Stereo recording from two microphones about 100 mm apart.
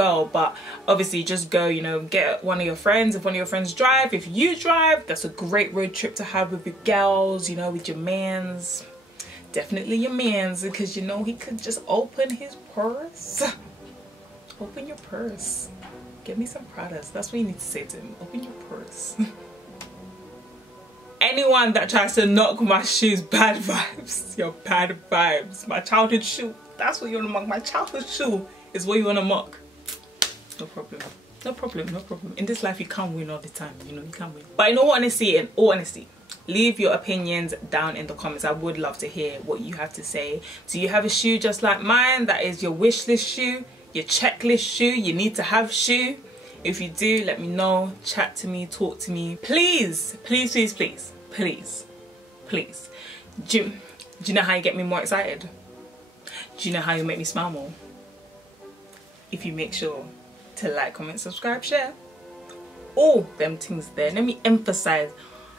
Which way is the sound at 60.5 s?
30° right (ahead or behind).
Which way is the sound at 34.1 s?
Centre (ahead or behind).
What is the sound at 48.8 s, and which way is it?
Speech, 5° right (ahead or behind).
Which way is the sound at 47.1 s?
5° right (ahead or behind).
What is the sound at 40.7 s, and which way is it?
Speech, centre (ahead or behind).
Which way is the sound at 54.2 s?
Centre (ahead or behind).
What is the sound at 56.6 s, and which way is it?
Speech, 5° right (ahead or behind).